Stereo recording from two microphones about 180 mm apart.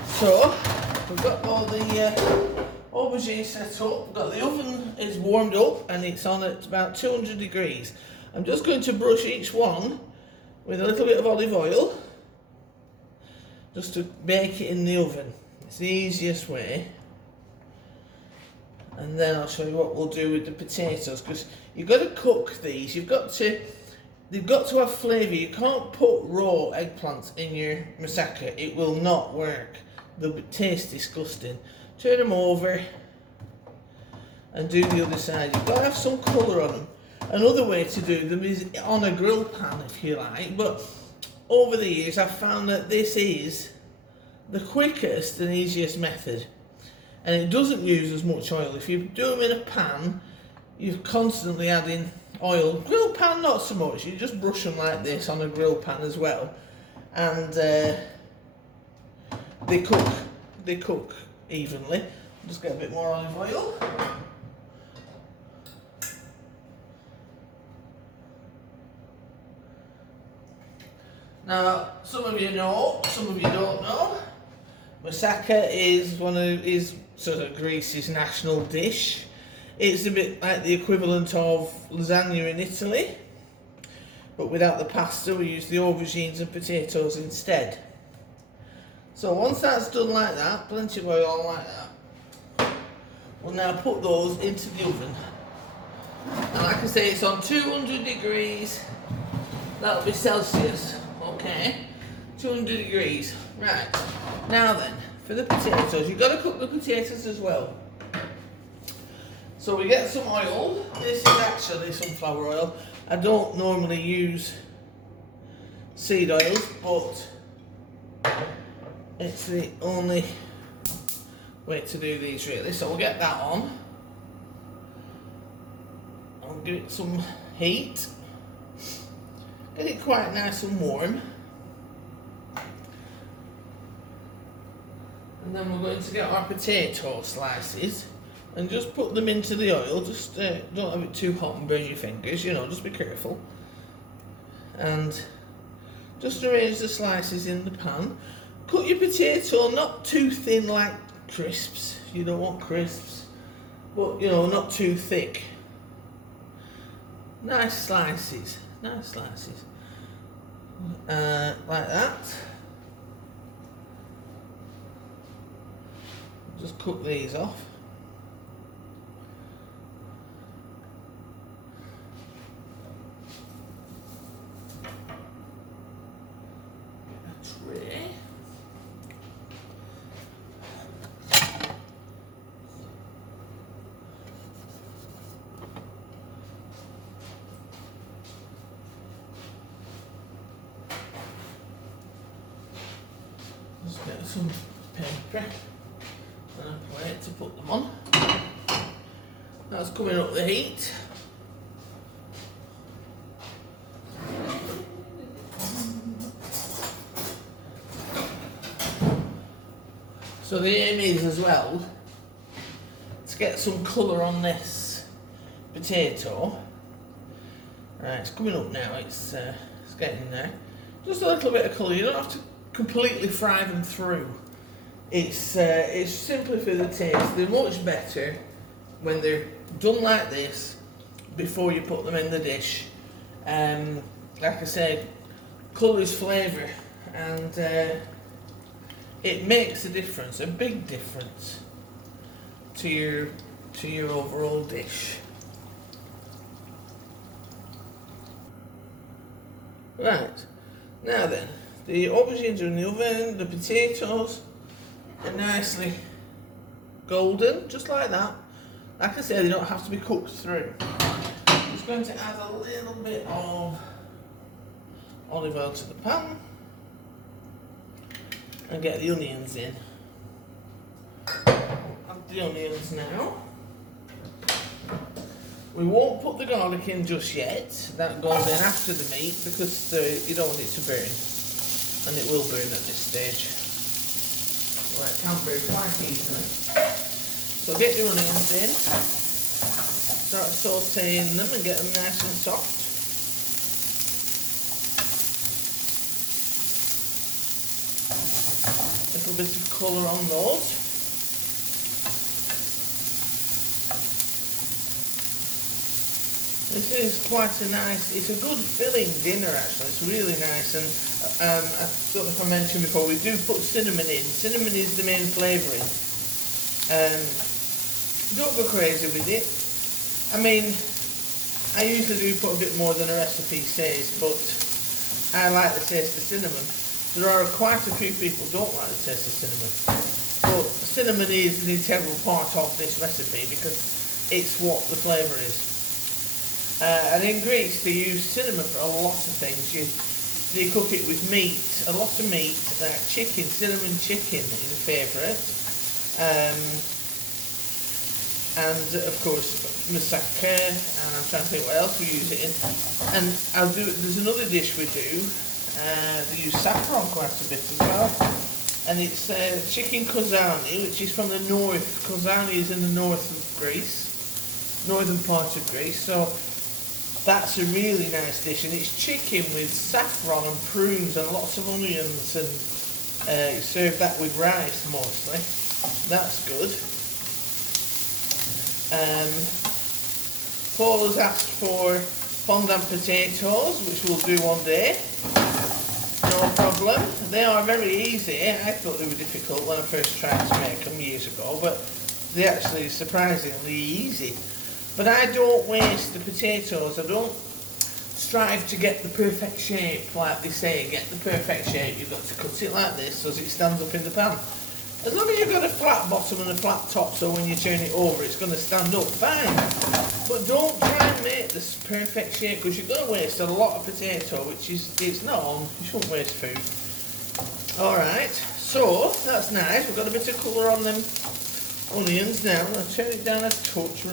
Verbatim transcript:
So we've got all the uh, aubergine set up. We've got the oven is warmed up and it's on at about two hundred degrees. I'm just going to brush each one with a little bit of olive oil just to bake it in the oven. It's the easiest way. And then I'll show you what we'll do with the potatoes, because you've got to cook these. You've got to, they've got to have flavour. You can't put raw eggplants in your moussaka. It will not work. They'll taste disgusting. Turn them over and do the other side. You've got to have some colour on them. Another way to do them is on a grill pan, if you like, but over the years I've found that this is the quickest and easiest method, and it doesn't use as much oil. If you do them in a pan, you're constantly adding oil. Grill pan not so much, you just brush them like this on a grill pan as well, and uh, they cook they cook evenly. Just get a bit more olive oil. Now, some of you know, some of you don't know, moussaka is one of is sort of Greece's national dish. It's a bit like the equivalent of lasagna in Italy, but without the pasta. We use the aubergines and potatoes instead. So once that's done like that, plenty of oil on like that, we'll now put those into the oven. And like I say, it's on two hundred degrees. That'll be Celsius. Okay, two hundred degrees. Right, now then, for the potatoes, you've got to cook the potatoes as well. So we get some oil. This is actually sunflower oil. I don't normally use seed oils, but it's the only way to do these really. So we'll get that on. I'll give it some heat. Get it quite nice and warm. And then we're going to get our potato slices and just put them into the oil. Just uh, don't have it too hot and burn your fingers, you know, just be careful. And just arrange the slices in the pan. Cut your potato not too thin like crisps. You don't want crisps, but you know, not too thick. Nice slices. Nice slices, uh, like that. Just cook these off. That's ready. Just get some paper and a plate to put them on. That's coming up the heat. So the aim is as well Let's get some colour on this potato. Right, it's coming up now, it's, uh, it's getting there. Just a little bit of colour, you don't have to completely fry them through. It's, uh, it's simply for the taste. They're much better when they're done like this before you put them in the dish. Um, like I said, colour's flavour, and uh, it makes a difference, a big difference to your to your overall dish. Right, now then, the aubergines are in the oven, the potatoes are nicely golden, just like that. Like I said, they don't have to be cooked through. I'm just going to add a little bit of olive oil to the pan and get the onions in. Add the onions now. We won't put the garlic in just yet. That goes in after the meat because the, you don't want it to burn, and it will burn at this stage. Well, it can burn quite easily. So get your onions in, start sauteing them and get them nice and soft. A little bit of colour on those. This is quite a nice, it's a good filling dinner actually, it's really nice, and um, I don't know if I mentioned before, we do put cinnamon in. Cinnamon is the main flavouring. Um, don't go crazy with it. I mean, I usually do put a bit more than a recipe says, but I like the taste of cinnamon. There are quite a few people who don't like the taste of cinnamon, but cinnamon is an integral part of this recipe because it's what the flavour is. Uh, and in Greece they use cinnamon for a lot of things. You, you cook it with meat, a lot of meat, uh, chicken, cinnamon chicken is a favourite. Um, and of course moussaka, and I'm trying to think what else we use it in. And I'll do, there's another dish we do, uh, they use saffron quite a bit as well. And it's uh, chicken kozani, which is from the north. Kozani is in the north of Greece, northern part of Greece. So that's a really nice dish, and it's chicken with saffron and prunes and lots of onions, and uh, you serve that with rice mostly. That's good. Um, Paul has asked for fondant potatoes, which we'll do one day. No problem. They are very easy. I thought they were difficult when I first tried to make them years ago, but they're actually surprisingly easy. But I don't waste the potatoes. I don't strive to get the perfect shape, like they say. Get the perfect shape. You've got to cut it like this so as it stands up in the pan. As long as you've got a flat bottom and a flat top, so when you turn it over it's going to stand up, fine. But don't try and make this perfect shape, because you're going to waste a lot of potato, which is, it's not on. You shouldn't waste food. Alright, so that's nice. We've got a bit of colour on them onions now. I'm going to turn it down a touch.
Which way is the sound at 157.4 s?
40° left (ahead or behind).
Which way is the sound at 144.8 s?
40° left (ahead or behind).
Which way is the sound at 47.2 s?
35° left (ahead or behind).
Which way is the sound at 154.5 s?
50° left (ahead or behind).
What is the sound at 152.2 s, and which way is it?
Speech, 45° left (ahead or behind).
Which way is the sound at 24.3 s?
30° left (ahead or behind).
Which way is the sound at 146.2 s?
40° left (ahead or behind).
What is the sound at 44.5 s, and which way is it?
Speech, 35° left (ahead or behind).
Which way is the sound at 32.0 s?
35° left (ahead or behind).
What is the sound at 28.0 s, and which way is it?
Speech, 35° left (ahead or behind).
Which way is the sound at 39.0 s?
35° left (ahead or behind).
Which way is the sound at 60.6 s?
40° left (ahead or behind).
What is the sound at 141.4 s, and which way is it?
Speech, 40° left (ahead or behind).